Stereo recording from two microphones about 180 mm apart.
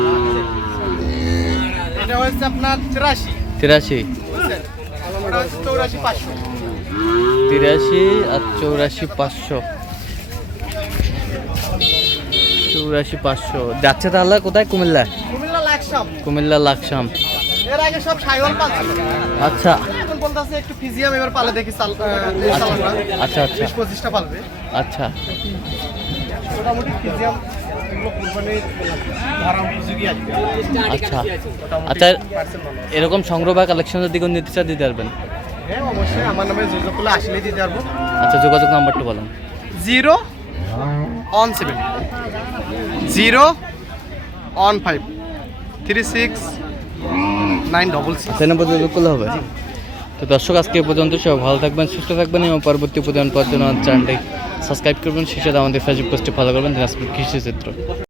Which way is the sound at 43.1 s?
Centre (ahead or behind).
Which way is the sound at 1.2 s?
70° right (ahead or behind).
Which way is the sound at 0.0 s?
40° left (ahead or behind).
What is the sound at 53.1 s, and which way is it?
Speech, centre (ahead or behind).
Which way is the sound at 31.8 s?
Centre (ahead or behind).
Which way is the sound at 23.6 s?
15° right (ahead or behind).